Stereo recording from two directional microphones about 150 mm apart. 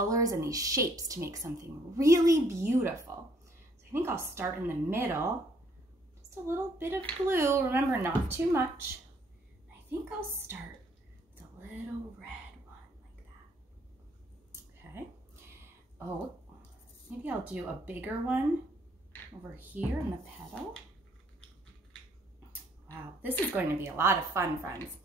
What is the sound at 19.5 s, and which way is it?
Speech, 10° right (ahead or behind).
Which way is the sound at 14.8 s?
15° right (ahead or behind).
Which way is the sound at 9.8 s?
15° right (ahead or behind).